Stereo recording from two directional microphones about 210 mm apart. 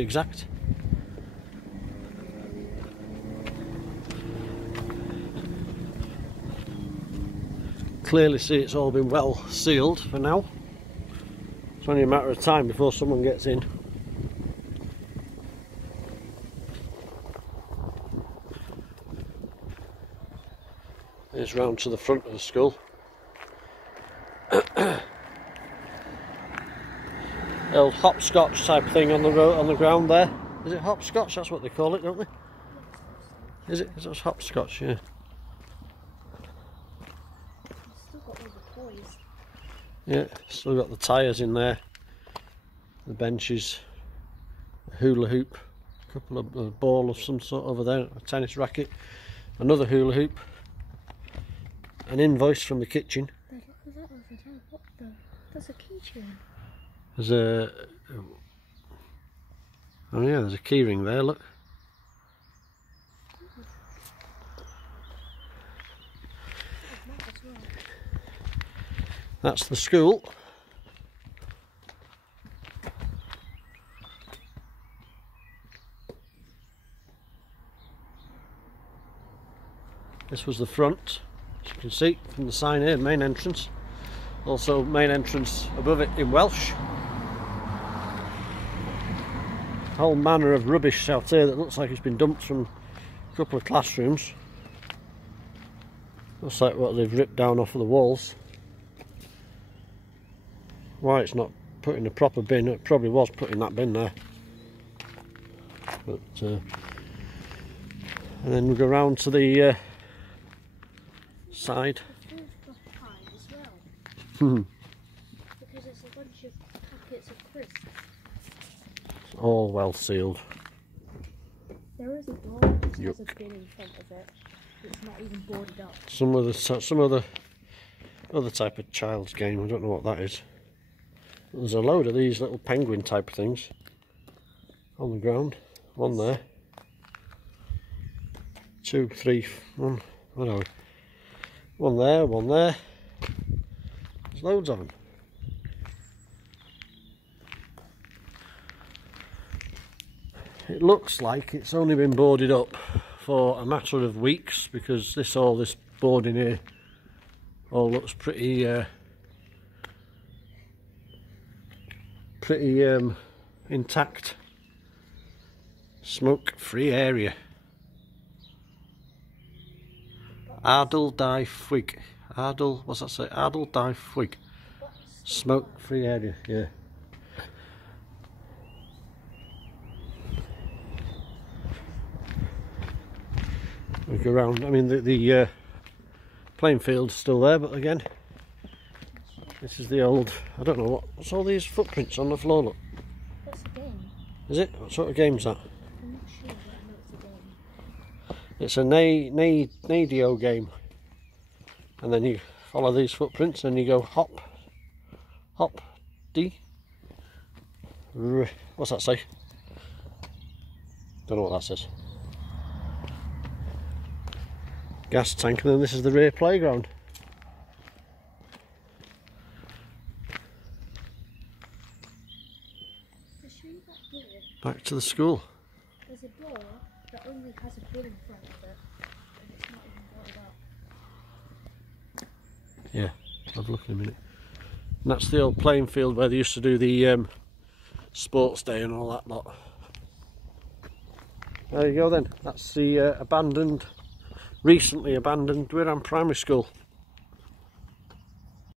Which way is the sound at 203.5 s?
Centre (ahead or behind).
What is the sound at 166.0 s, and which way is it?
Speech, centre (ahead or behind).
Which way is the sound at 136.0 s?
5° left (ahead or behind).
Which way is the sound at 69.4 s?
Centre (ahead or behind).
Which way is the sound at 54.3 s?
40° left (ahead or behind).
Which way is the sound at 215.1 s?
Centre (ahead or behind).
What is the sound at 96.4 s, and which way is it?
Speech, 5° right (ahead or behind).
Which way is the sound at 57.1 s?
5° left (ahead or behind).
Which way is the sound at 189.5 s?
5° right (ahead or behind).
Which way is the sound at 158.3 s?
Centre (ahead or behind).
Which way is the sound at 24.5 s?
Centre (ahead or behind).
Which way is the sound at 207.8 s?
Centre (ahead or behind).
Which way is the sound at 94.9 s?
5° right (ahead or behind).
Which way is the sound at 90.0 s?
10° right (ahead or behind).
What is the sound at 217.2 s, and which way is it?
Walk, centre (ahead or behind).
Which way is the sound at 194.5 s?
Centre (ahead or behind).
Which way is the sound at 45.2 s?
Centre (ahead or behind).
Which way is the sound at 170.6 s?
Centre (ahead or behind).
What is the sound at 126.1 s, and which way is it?
Speech, 5° left (ahead or behind).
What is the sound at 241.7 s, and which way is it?
Speech, 10° right (ahead or behind).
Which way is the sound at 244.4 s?
10° right (ahead or behind).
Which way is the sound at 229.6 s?
Centre (ahead or behind).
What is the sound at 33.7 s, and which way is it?
Speech, 5° right (ahead or behind).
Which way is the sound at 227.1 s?
45° left (ahead or behind).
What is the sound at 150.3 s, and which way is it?
Speech, 10° right (ahead or behind).